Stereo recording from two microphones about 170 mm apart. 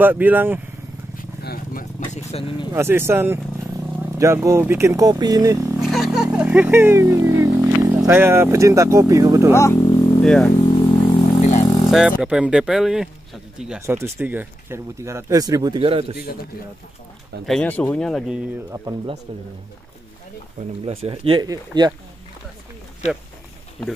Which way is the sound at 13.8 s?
15° right (ahead or behind).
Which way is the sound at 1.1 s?
60° left (ahead or behind).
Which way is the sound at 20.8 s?
35° right (ahead or behind).